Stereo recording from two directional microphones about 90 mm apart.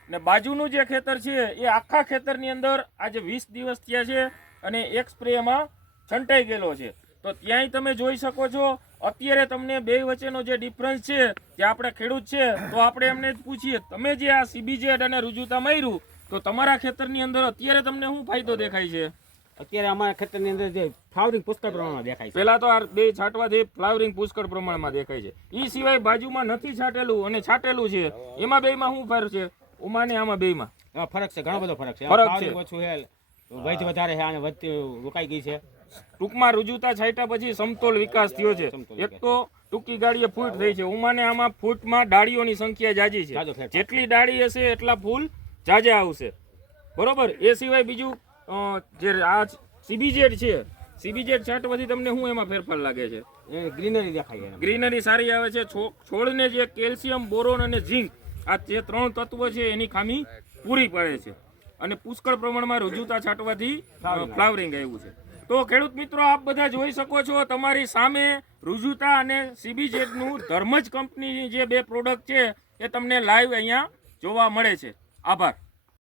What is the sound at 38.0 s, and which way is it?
A man's voice, 40° left (ahead or behind).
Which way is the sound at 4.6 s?
30° left (ahead or behind).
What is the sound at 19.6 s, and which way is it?
Speech, 45° left (ahead or behind).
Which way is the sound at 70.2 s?
55° left (ahead or behind).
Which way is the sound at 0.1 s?
35° left (ahead or behind).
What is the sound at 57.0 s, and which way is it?
Speech, 40° left (ahead or behind).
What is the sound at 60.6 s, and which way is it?
Speech, 35° left (ahead or behind).